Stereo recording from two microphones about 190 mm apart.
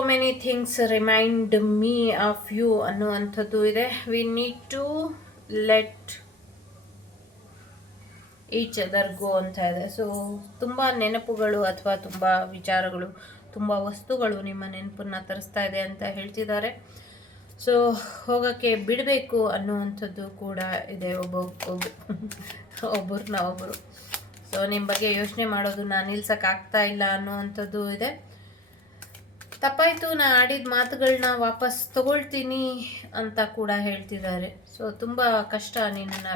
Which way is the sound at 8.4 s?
15° left (ahead or behind).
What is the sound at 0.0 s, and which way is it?
Speech, 15° left (ahead or behind).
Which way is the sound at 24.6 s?
15° left (ahead or behind).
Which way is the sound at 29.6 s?
20° left (ahead or behind).